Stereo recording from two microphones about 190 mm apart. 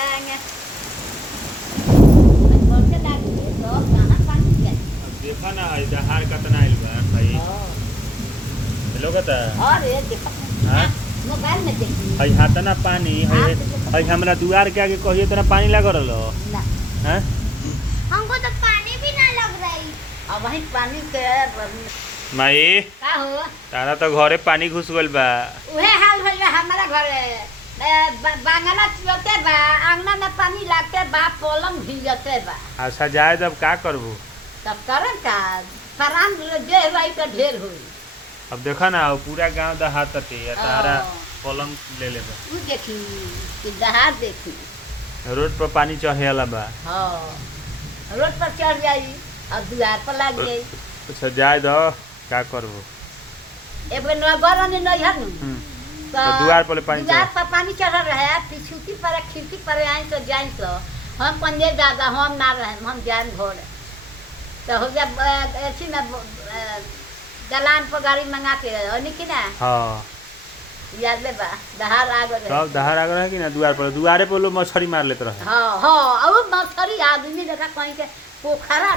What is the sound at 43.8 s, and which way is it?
Speech, 65° left (ahead or behind).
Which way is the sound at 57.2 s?
5° right (ahead or behind).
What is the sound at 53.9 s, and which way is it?
Speech, 10° right (ahead or behind).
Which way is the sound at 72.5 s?
15° left (ahead or behind).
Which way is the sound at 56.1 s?
10° right (ahead or behind).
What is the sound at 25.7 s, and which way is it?
Speech, 15° right (ahead or behind).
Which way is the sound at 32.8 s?
15° left (ahead or behind).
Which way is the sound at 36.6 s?
5° right (ahead or behind).